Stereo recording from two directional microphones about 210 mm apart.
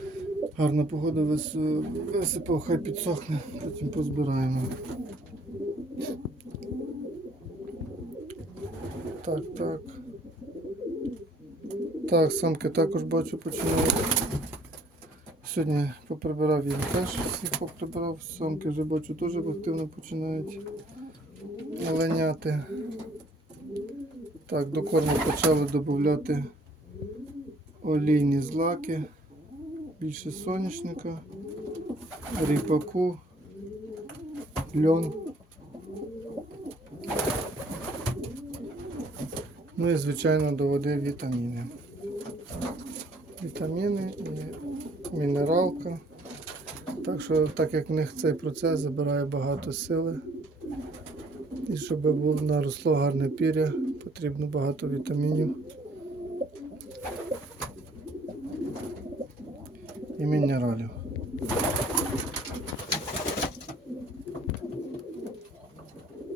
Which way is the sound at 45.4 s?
40° right (ahead or behind).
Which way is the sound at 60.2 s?
50° right (ahead or behind).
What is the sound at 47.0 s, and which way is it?
Speech, 55° right (ahead or behind).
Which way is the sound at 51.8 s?
55° right (ahead or behind).